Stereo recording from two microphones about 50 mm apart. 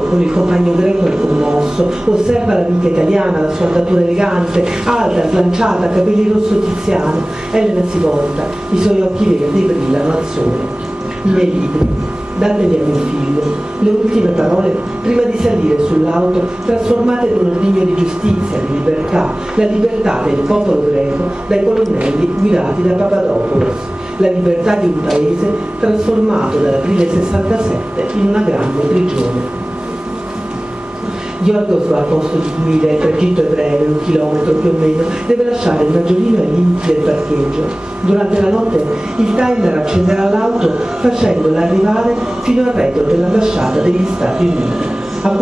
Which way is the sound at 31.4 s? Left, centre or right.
Centre.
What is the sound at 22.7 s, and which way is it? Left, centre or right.
A man's voice, centre.